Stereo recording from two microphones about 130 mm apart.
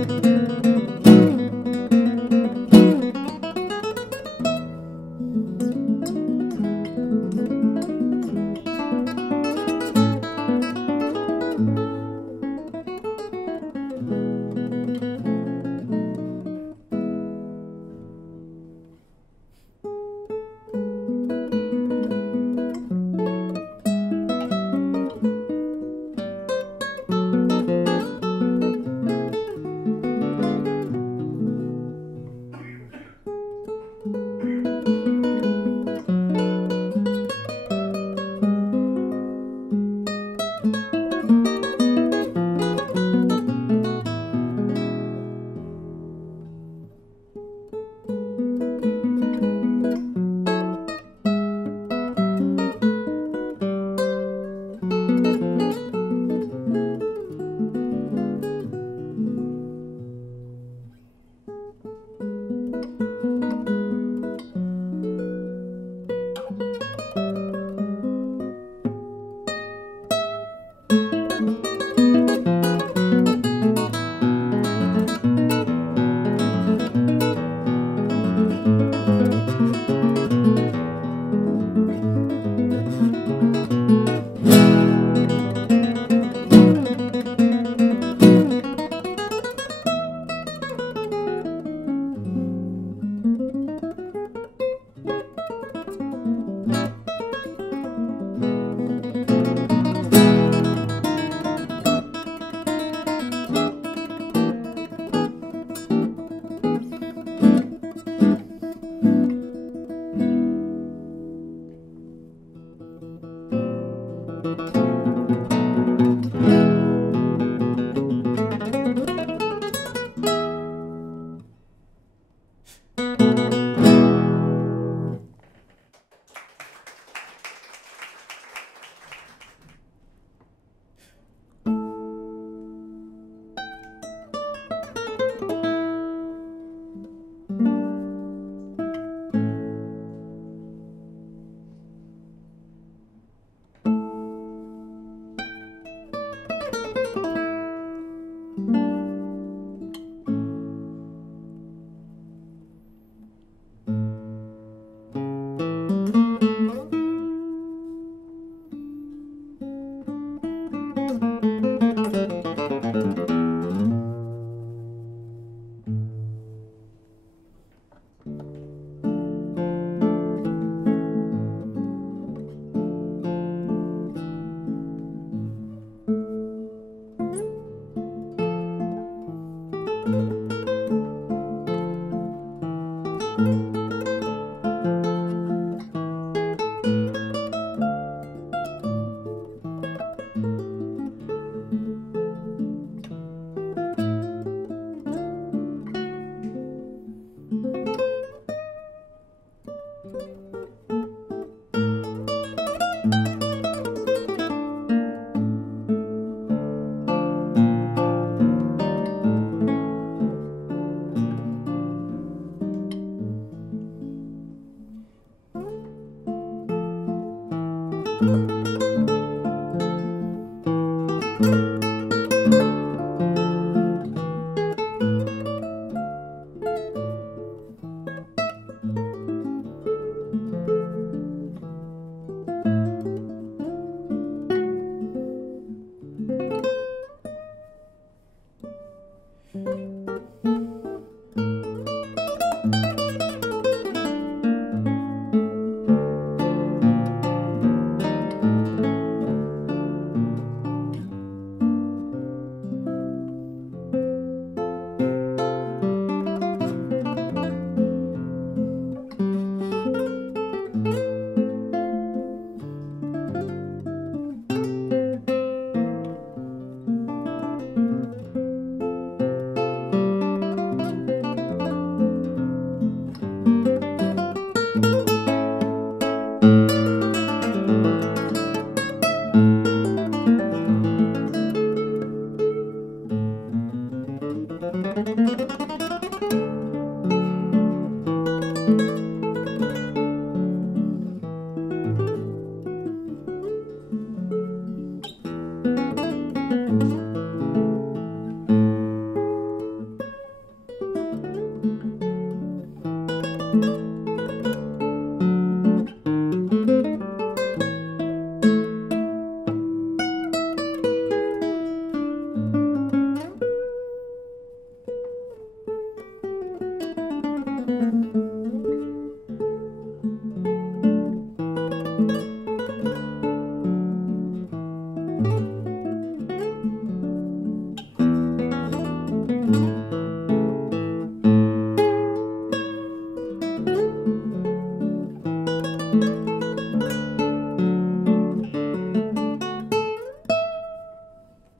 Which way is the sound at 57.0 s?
30° left (ahead or behind).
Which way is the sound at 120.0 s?
30° left (ahead or behind).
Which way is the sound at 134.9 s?
15° left (ahead or behind).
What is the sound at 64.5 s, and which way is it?
Music, 40° left (ahead or behind).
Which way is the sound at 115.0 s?
45° left (ahead or behind).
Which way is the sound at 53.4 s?
35° left (ahead or behind).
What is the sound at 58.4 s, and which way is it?
Music, 20° left (ahead or behind).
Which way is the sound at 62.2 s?
20° left (ahead or behind).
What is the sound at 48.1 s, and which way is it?
Music, 35° left (ahead or behind).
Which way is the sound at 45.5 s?
20° left (ahead or behind).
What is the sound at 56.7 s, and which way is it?
Music, 20° left (ahead or behind).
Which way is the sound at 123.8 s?
30° left (ahead or behind).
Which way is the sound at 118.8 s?
15° left (ahead or behind).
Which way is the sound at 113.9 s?
30° left (ahead or behind).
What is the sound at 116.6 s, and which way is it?
Music, 30° left (ahead or behind).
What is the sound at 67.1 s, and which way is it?
Music, 15° left (ahead or behind).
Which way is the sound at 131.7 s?
20° left (ahead or behind).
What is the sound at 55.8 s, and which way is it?
Music, 40° left (ahead or behind).